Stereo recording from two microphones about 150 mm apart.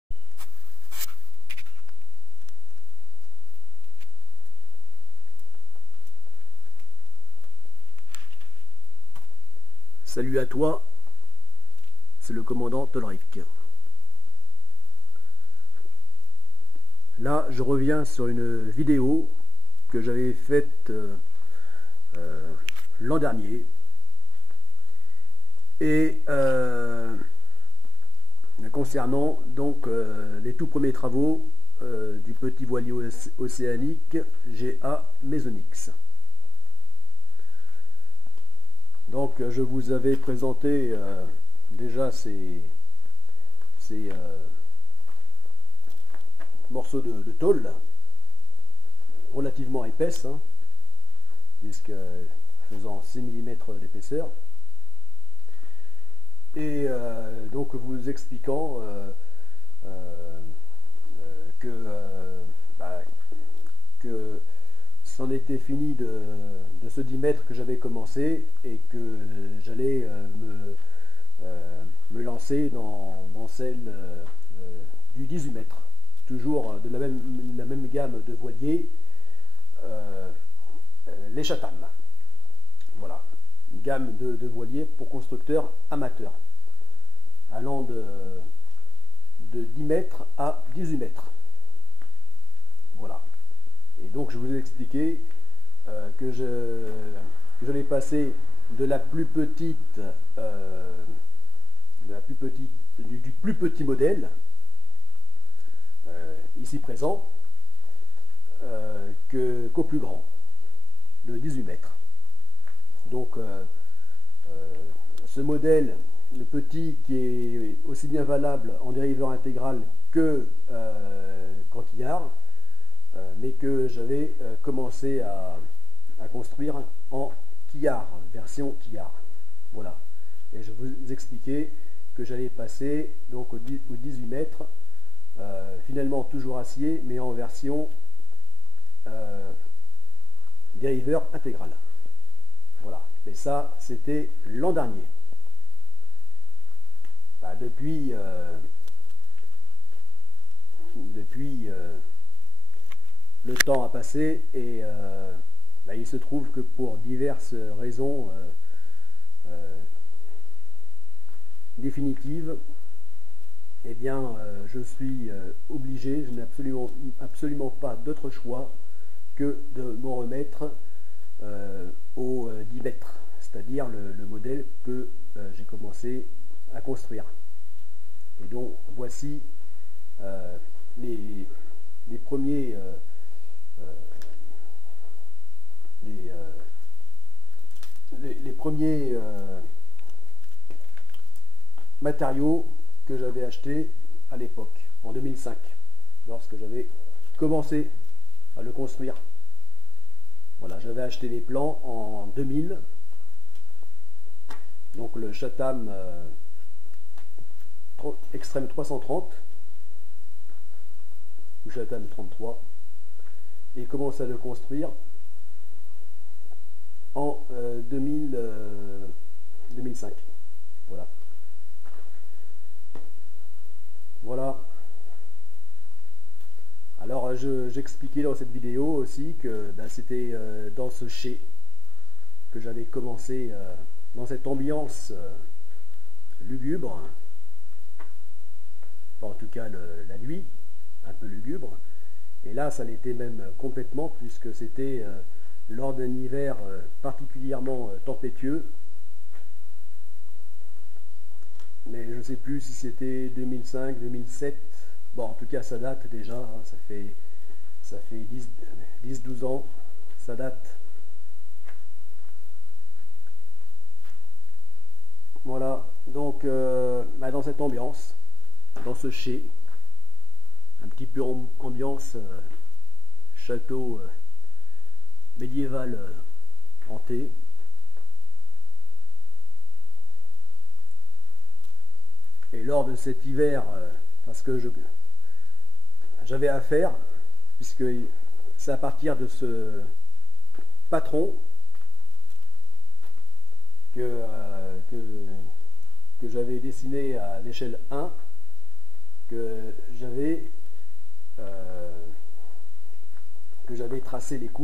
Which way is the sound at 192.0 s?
Centre (ahead or behind).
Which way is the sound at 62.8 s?
5° right (ahead or behind).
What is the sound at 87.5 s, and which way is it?
A man's voice, centre (ahead or behind).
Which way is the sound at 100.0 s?
5° right (ahead or behind).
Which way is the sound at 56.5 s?
15° right (ahead or behind).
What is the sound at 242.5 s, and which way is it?
Speech, centre (ahead or behind).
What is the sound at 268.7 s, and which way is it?
A man's voice, centre (ahead or behind).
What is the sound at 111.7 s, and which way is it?
Speech, centre (ahead or behind).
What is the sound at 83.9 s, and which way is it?
A man's voice, 5° right (ahead or behind).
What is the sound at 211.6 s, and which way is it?
Speech, 5° right (ahead or behind).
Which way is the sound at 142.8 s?
5° right (ahead or behind).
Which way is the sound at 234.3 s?
5° right (ahead or behind).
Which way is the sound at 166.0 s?
5° right (ahead or behind).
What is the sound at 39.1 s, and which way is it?
Speech, centre (ahead or behind).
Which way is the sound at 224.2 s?
5° right (ahead or behind).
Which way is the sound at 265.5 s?
5° right (ahead or behind).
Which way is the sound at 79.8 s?
5° right (ahead or behind).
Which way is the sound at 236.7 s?
5° right (ahead or behind).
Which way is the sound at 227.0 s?
5° right (ahead or behind).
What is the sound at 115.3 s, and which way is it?
Speech, 5° right (ahead or behind).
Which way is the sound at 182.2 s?
10° right (ahead or behind).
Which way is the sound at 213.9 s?
5° right (ahead or behind).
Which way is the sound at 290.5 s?
Centre (ahead or behind).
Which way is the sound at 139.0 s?
5° right (ahead or behind).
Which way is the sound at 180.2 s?
10° right (ahead or behind).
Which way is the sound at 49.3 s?
5° right (ahead or behind).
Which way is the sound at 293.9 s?
5° right (ahead or behind).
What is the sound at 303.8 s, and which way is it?
Speech, centre (ahead or behind).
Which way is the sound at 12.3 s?
Centre (ahead or behind).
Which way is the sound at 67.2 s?
5° right (ahead or behind).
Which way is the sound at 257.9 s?
10° right (ahead or behind).